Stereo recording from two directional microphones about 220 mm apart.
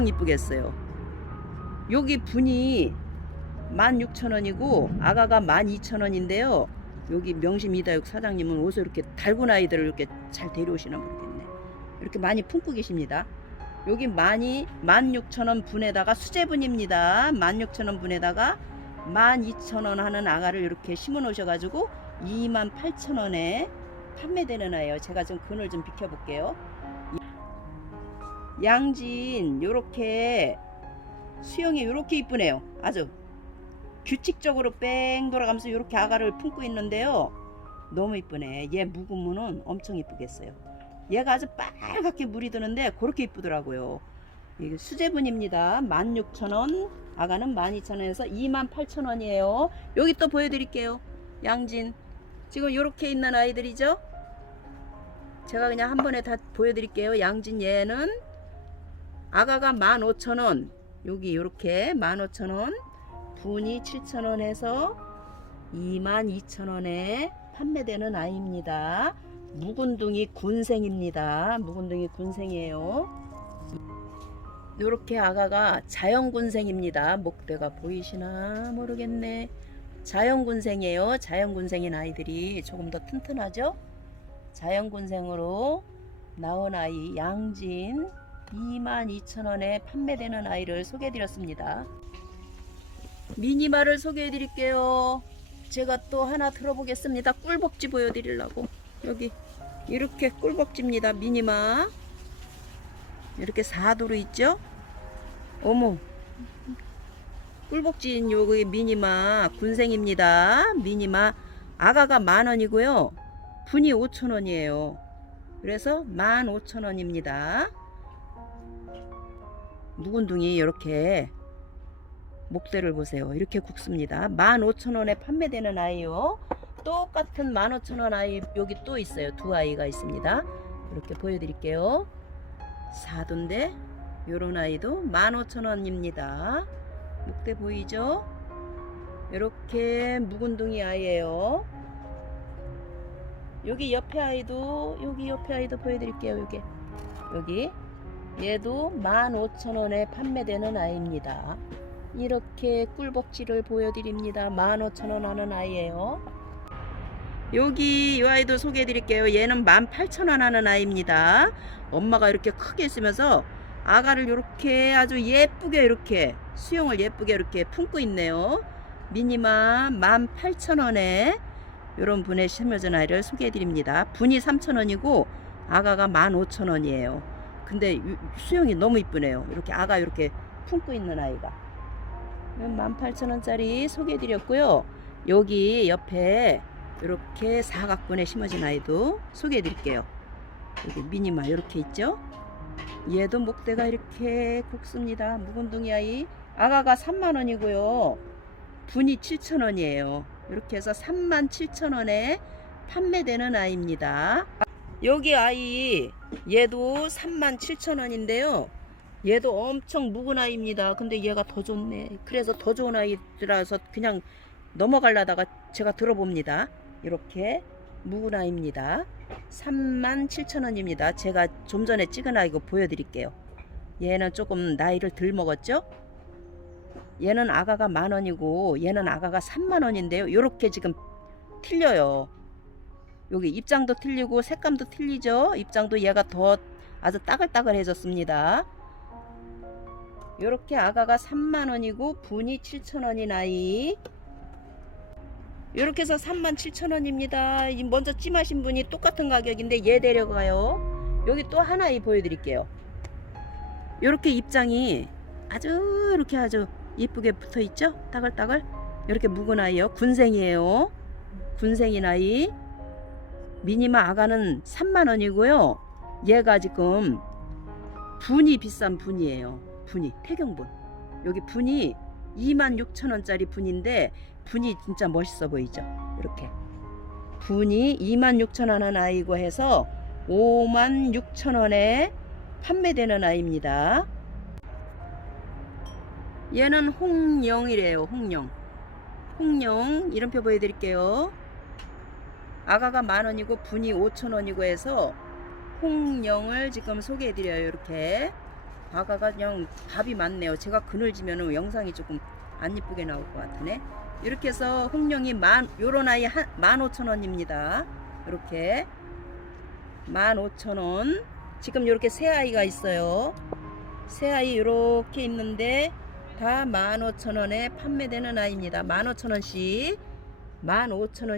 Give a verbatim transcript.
이쁘겠어요. 여기 분이 만 육천 원이고 아가가 만 이천 원인데요. 여기 명심이다육 사장님은 어디서 이렇게 달군 아이들을 이렇게 잘 데려오시나 모르겠네. 이렇게 많이 품고 계십니다. 여기 만이 만 육천 원 분에다가 수제분입니다. 만 육천 원 분에다가 만 이천 원 하는 아가를 이렇게 심어 놓으셔가지고 이만 팔천 원에 판매되는 아이예요. 제가 좀 그늘 좀 비켜볼게요. 양진 요렇게 수영이 요렇게 이쁘네요. 아주 규칙적으로 뺑 돌아가면서 요렇게 아가를 품고 있는데요. 너무 이쁘네. 얘 묵으면은 엄청 이쁘겠어요. 얘가 아주 빨갛게 물이 드는데 그렇게 이쁘더라고요. 이게 수제분입니다. 만 육천 원, 아가는 만 이천 원에서 이만 팔천 원이에요. 여기 또 보여드릴게요. 양진 지금 요렇게 있는 아이들이죠. 제가 그냥 한 번에 다 보여드릴게요. 양진 얘는 아가가 만 오천 원, 여기 요렇게 만 오천 원, 분이 칠천 원 해서 이만 이천 원에 판매되는 아이입니다. 묵은둥이 군생입니다. 묵은둥이 군생이에요. 요렇게 아가가 자연군생입니다. 목대가 보이시나 모르겠네. 자연군생이에요. 자연군생인 아이들이 조금 더 튼튼하죠. 자연군생으로 나온 아이 양진 이만 이천 원에 판매되는 아이를 소개해드렸습니다. 미니마를 소개해드릴게요. 제가 또 하나 들어보겠습니다. 꿀벅지 보여드리려고. 여기 이렇게 꿀벅지입니다. 미니마 이렇게 사도로 있죠. 어머, 꿀벅지인 여기 미니마 군생입니다. 미니마 아가가 만 원이고요. 분이 오천 원이에요. 그래서 만 오천 원입니다. 묵은둥이 이렇게 목대를 보세요. 이렇게 굵습니다. 만 오천 원에 판매되는 아이요. 똑같은 만 오천 원 아이 여기 또 있어요. 두 아이가 있습니다. 이렇게 보여드릴게요. 사도인데 요런 아이도 만 오천 원입니다. 목대 보이죠? 이렇게 묵은둥이 아이예요. 여기 옆에 아이도 여기 옆에 아이도 보여드릴게요. 여기 여기 얘도 만 오천 원에 판매되는 아이입니다. 이렇게 꿀벅지를 보여드립니다. 만 오천 원 하는 아이예요. 여기 이 아이도 소개해 드릴게요. 얘는 만 팔천 원 하는 아이입니다. 엄마가 이렇게 크게 있으면서 아가를 이렇게 아주 예쁘게 이렇게 수영을 예쁘게 이렇게 품고 있네요. 미니마 만 팔천 원에 이런 분의 심어준 아이를 소개해 드립니다. 분이 삼천 원이고 아가가 만 오천 원이에요. 근데 수영이 너무 이쁘네요. 이렇게 아가 이렇게 품고 있는 아이가. 만 팔천 원짜리 소개해드렸고요. 여기 옆에 이렇게 사각분에 심어진 아이도 소개해드릴게요. 여기 미니마 이렇게 있죠. 얘도 목대가 이렇게 굵습니다. 묵은둥이 아이. 아가가 삼만 원이고요. 분이 칠천 원이에요. 이렇게 해서 삼만 칠천 원에 판매되는 아이입니다. 여기 아이 얘도 삼만 칠천 원인데요. 얘도 엄청 묵은 아이입니다. 근데 얘가 더 좋네. 그래서 더 좋은 아이라서 그냥 넘어가려다가 제가 들어봅니다. 이렇게 묵은 아이입니다. 삼만 칠천 원입니다. 제가 좀 전에 찍은 아이고 보여드릴게요. 얘는 조금 나이를 덜 먹었죠. 얘는 아가가 만 원이고 얘는 아가가 삼만 원인데요. 이렇게 지금 틀려요. 여기 입장도 틀리고 색감도 틀리죠. 입장도 얘가 더 아주 따글따글해졌습니다. 이렇게 아가가 삼만 원이고 분이 칠천 원인 아이. 이렇게 해서 삼만 칠천 원입니다. 먼저 찜하신 분이 똑같은 가격인데 얘 데려가요. 여기 또 하나 이 보여드릴게요. 이렇게 입장이 아주 이렇게 아주 이쁘게 붙어 있죠. 따글따글. 이렇게 묵은 아이요. 군생이에요. 군생인 아이. 미니마 아가는 삼만 원이고요. 얘가 지금 분이 비싼 분이에요. 분이 태경분. 여기 분이 이만 육천 원짜리 분인데 분이 진짜 멋있어 보이죠. 이렇게 분이 이만 육천 원 한 아이고 해서 오만 육천 원에 판매되는 아이입니다. 얘는 홍영이래요. 홍영. 홍영 이름표 보여드릴게요. 아가가 만 원이고 분이 오천 원이고 해서 홍영을 지금 소개해드려요. 이렇게 아가가 그냥 밥이 많네요. 제가 그늘지면 영상이 조금 안 이쁘게 나올 것 같으네. 이렇게 해서 홍영이 만 요런 아이 한 만 오천 원입니다. 이렇게 만 오천 원. 지금 이렇게 새 아이가 있어요. 새 아이 이렇게 있는데 다 만 오천 원에 판매되는 아이입니다. 만 오천 원씩 만 오천 원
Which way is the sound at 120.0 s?
55° left (ahead or behind).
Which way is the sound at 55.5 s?
50° left (ahead or behind).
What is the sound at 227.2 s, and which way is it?
Speech, 50° left (ahead or behind).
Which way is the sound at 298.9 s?
50° left (ahead or behind).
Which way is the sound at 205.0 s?
35° left (ahead or behind).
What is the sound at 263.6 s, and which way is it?
Speech, 50° left (ahead or behind).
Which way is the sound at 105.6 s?
50° left (ahead or behind).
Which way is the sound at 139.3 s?
50° left (ahead or behind).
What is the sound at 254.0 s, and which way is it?
Speech, 55° left (ahead or behind).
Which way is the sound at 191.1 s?
50° left (ahead or behind).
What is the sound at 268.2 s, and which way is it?
Speech, 50° left (ahead or behind).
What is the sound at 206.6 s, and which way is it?
Speech, 35° left (ahead or behind).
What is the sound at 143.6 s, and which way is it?
Speech, 30° left (ahead or behind).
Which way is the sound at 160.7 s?
55° left (ahead or behind).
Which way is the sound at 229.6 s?
50° left (ahead or behind).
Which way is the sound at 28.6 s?
40° left (ahead or behind).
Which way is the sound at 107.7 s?
50° left (ahead or behind).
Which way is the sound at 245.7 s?
35° left (ahead or behind).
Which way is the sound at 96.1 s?
30° left (ahead or behind).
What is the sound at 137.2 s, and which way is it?
Vehicle, 50° left (ahead or behind).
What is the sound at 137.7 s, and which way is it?
Speech, 50° left (ahead or behind).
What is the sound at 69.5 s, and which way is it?
Speech, 30° left (ahead or behind).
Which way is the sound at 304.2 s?
50° left (ahead or behind).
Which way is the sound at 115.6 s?
50° left (ahead or behind).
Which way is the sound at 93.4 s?
50° left (ahead or behind).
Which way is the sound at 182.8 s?
45° left (ahead or behind).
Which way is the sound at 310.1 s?
45° left (ahead or behind).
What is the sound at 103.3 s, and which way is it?
Speech, 50° left (ahead or behind).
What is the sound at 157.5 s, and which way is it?
Speech, 50° left (ahead or behind).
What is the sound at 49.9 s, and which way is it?
Speech, 45° left (ahead or behind).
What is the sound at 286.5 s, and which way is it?
Speech, 50° left (ahead or behind).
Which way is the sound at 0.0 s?
50° left (ahead or behind).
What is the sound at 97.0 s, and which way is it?
Speech, 45° left (ahead or behind).